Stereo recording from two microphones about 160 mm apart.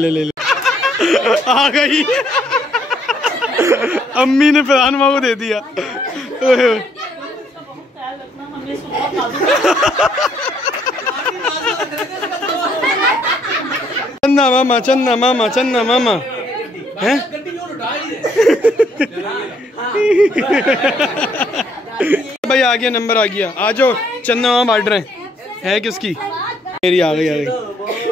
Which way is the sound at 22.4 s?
5° left (ahead or behind).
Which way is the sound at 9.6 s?
5° right (ahead or behind).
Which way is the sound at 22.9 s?
15° left (ahead or behind).